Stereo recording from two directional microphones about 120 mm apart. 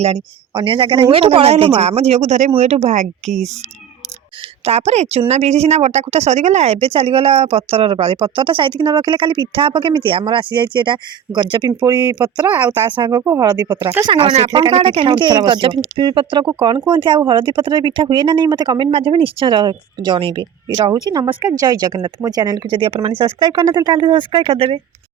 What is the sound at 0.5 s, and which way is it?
A woman's voice, 45° right (ahead or behind).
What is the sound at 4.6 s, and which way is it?
A woman's voice, 65° right (ahead or behind).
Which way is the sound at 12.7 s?
40° right (ahead or behind).